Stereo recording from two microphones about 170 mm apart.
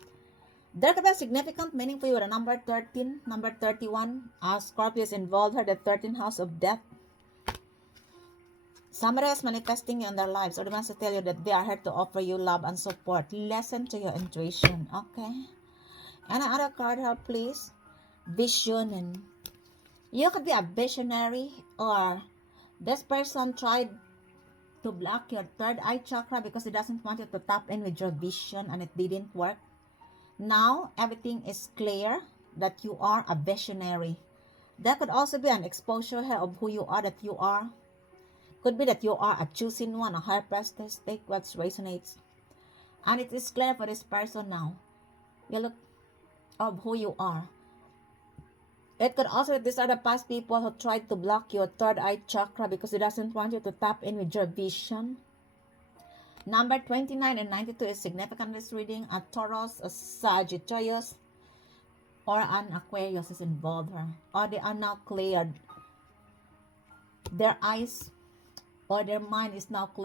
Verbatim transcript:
There could be a significant meaning for you with a number thirteen, number thirty-one. Uh, Scorpio is involved in the thirteenth house of death. Somebody is manifesting you in their lives, or they wants to tell you that they are here to offer you love and support. Listen to your intuition, okay? And another card help, please. Visioning. You could be a visionary, or this person tried to block your third eye chakra because it doesn't want you to tap in with your vision, and it didn't work. Now, everything is clear that you are a visionary. There could also be an exposure here of who you are, that you are. Could be that you are a choosing one, a higher priestess. Take what resonates. And it is clear for this person now. You look of who you are. It could also be these are the past people who tried to block your third eye chakra because it doesn't want you to tap in with your vision. Number twenty-nine and ninety-two is significant in this reading. A Taurus, a Sagittarius, or an Aquarius is involved here. Or they are now cleared. Their eyes or their mind is now clear.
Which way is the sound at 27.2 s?
35° left (ahead or behind).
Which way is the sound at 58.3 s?
35° left (ahead or behind).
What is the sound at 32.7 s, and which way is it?
Speech, 35° left (ahead or behind).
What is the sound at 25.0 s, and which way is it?
Speech, 40° left (ahead or behind).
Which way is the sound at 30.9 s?
40° right (ahead or behind).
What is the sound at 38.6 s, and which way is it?
Speech, 35° left (ahead or behind).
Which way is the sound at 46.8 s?
35° left (ahead or behind).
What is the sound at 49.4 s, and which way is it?
Speech, 35° left (ahead or behind).